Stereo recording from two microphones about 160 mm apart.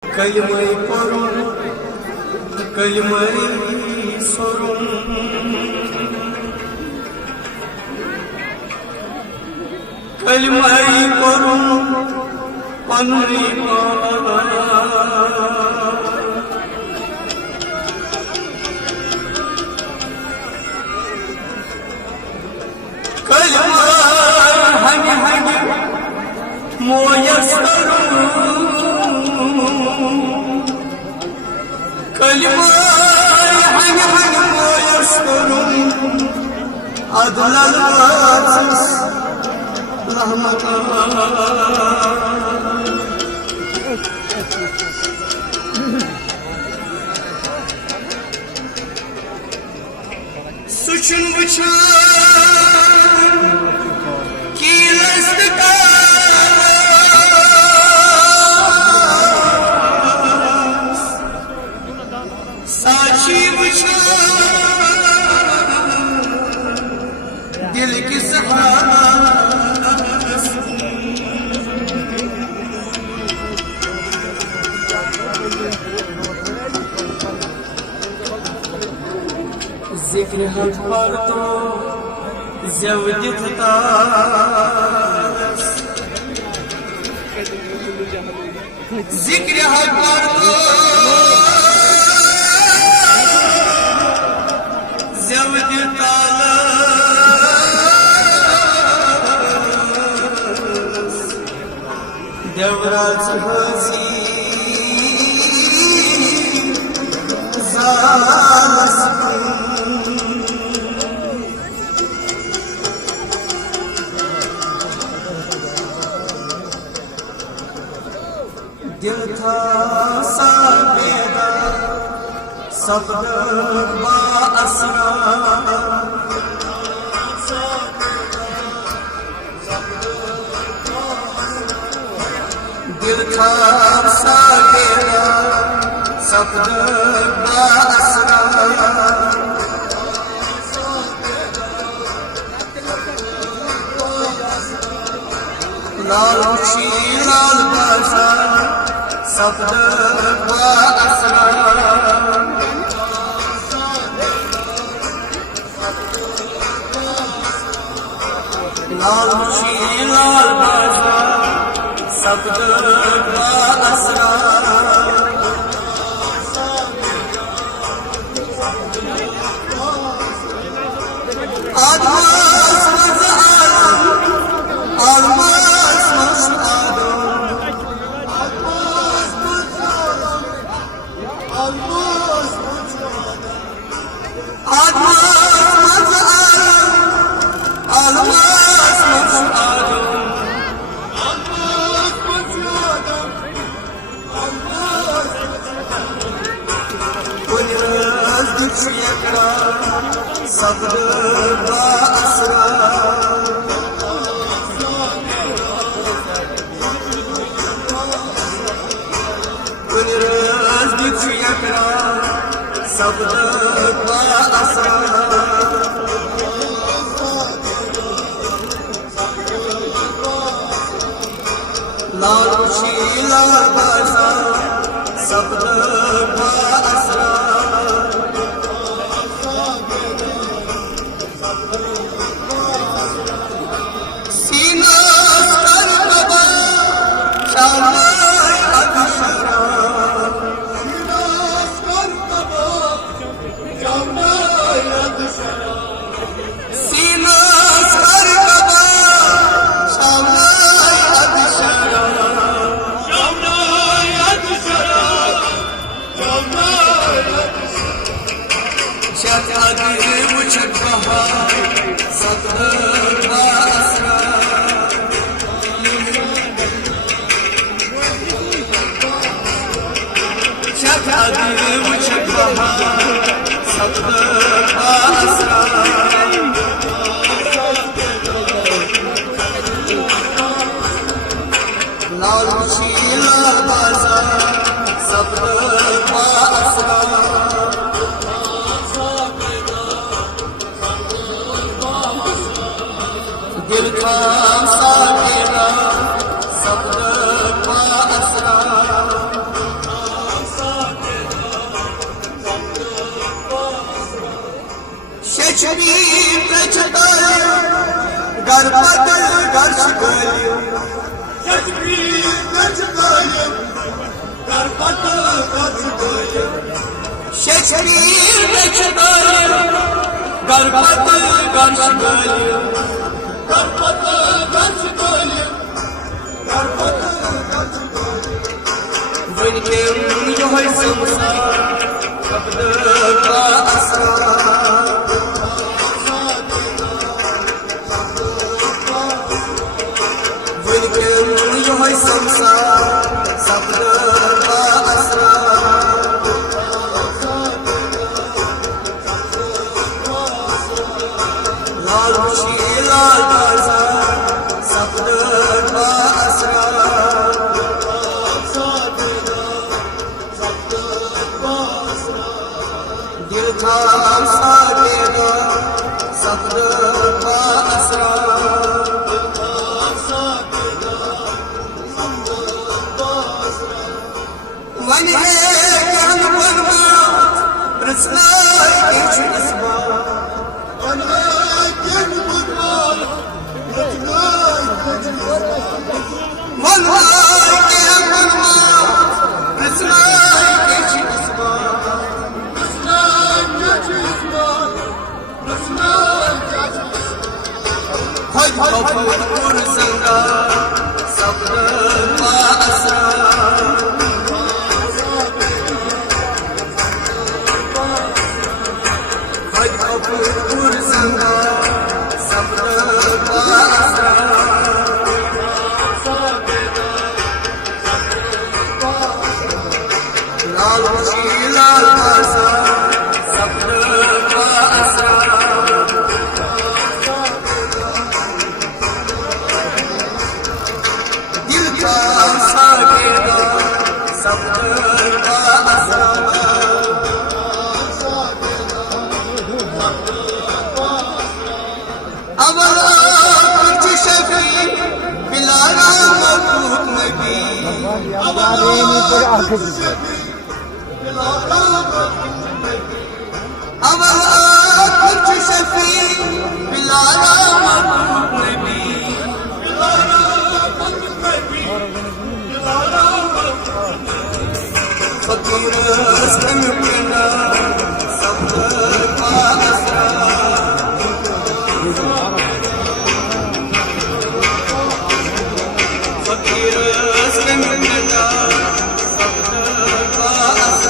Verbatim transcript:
कलमे पढ़ुन कलमे सरुन कलमे पढ़ुन पन्नी कलमा हग हग मोयसरुन कलमा हग हग मोयसरुन अदलल वासिस रहमत सुचन वुछान की लस्तका साची वुछान दिल की सहास जिक्र हक पर तो ज़वदित तास जिक्र हक पर तो ज़वदित तास देवराज हसी जालस दिल था साबेदा सब्र बाअसरा दिल था साबेदा सब्र बाअसरा लाल खुशी लाल बाजा सब्र बाअसरा लाल खुशी लाल बाजा सब्र बाअसरा सब्र बाअसरा कुनरज बिछयकरा सब्र बाअसरा लाल खुशी लाल बाजा सब्र बाअसरा Gar badal gar şıkayım, şeçkiyim çıkayım. Gar badal gar şıkayım, şeçkiyim çıkayım. Gar badal gar şıkayım, gar badal gar şıkayım. Gar badal gar şıkayım. Vınkem yohay samsa, kabda ka asra.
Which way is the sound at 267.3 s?
90° left.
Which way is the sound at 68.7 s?
90° right.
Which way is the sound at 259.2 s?
70° left (ahead or behind).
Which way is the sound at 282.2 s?
25° left (ahead or behind).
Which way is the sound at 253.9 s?
45° left (ahead or behind).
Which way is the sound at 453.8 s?
20° left (ahead or behind).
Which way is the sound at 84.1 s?
70° left (ahead or behind).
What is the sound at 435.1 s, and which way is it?
Music, 15° left (ahead or behind).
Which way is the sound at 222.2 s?
20° left (ahead or behind).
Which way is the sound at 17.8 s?
10° left (ahead or behind).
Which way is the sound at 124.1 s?
20° left (ahead or behind).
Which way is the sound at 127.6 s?
20° left (ahead or behind).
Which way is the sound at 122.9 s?
20° left (ahead or behind).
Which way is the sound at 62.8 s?
40° right (ahead or behind).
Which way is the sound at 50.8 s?
60° left (ahead or behind).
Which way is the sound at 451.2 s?
25° left (ahead or behind).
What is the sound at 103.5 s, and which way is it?
Music, 20° left (ahead or behind).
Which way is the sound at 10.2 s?
10° left (ahead or behind).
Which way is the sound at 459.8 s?
20° left (ahead or behind).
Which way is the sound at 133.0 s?
20° left (ahead or behind).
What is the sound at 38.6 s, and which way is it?
Music, 20° left (ahead or behind).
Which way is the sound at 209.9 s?
20° left (ahead or behind).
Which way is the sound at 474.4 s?
5° left (ahead or behind).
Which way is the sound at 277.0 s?
45° left (ahead or behind).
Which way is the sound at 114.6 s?
20° left (ahead or behind).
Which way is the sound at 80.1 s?
30° left (ahead or behind).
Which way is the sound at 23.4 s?
15° left (ahead or behind).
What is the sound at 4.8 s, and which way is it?
A man's voice, 10° left (ahead or behind).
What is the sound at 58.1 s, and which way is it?
Music, 45° left (ahead or behind).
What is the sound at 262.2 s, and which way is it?
Music, 90° left.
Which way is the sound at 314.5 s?
15° left (ahead or behind).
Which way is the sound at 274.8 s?
50° left (ahead or behind).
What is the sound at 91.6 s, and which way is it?
Music, 90° left.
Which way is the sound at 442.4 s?
25° left (ahead or behind).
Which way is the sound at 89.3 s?
90° left.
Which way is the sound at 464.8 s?
15° left (ahead or behind).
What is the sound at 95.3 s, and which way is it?
Music, 45° left (ahead or behind).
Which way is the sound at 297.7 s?
30° left (ahead or behind).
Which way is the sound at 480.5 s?
Centre (ahead or behind).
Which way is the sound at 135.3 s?
25° left (ahead or behind).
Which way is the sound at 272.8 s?
50° left (ahead or behind).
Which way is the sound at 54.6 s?
90° left.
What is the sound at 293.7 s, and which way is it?
Music, 30° left (ahead or behind).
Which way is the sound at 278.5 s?
45° left (ahead or behind).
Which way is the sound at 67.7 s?
90° right.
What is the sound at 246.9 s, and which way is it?
Music, 15° left (ahead or behind).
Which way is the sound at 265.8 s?
90° left.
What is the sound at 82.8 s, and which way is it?
Music, 35° left (ahead or behind).